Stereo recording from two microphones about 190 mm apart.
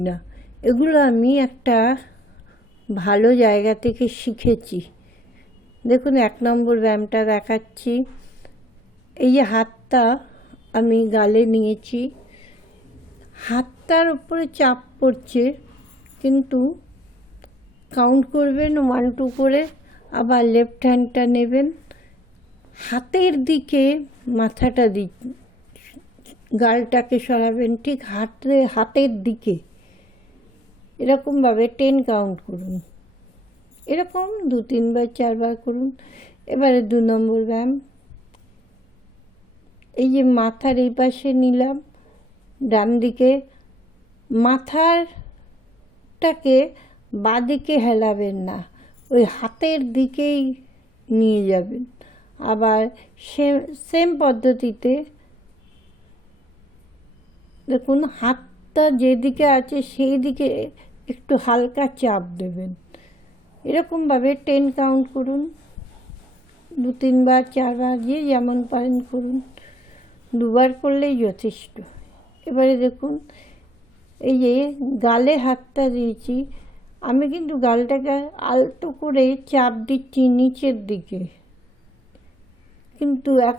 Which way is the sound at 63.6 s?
40° left (ahead or behind).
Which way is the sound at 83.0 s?
35° left (ahead or behind).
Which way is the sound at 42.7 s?
35° left (ahead or behind).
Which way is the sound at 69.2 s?
40° left (ahead or behind).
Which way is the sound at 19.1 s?
40° left (ahead or behind).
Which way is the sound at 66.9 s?
35° left (ahead or behind).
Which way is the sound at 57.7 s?
40° left (ahead or behind).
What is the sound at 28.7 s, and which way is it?
A woman's voice, 25° left (ahead or behind).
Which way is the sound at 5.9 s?
55° left (ahead or behind).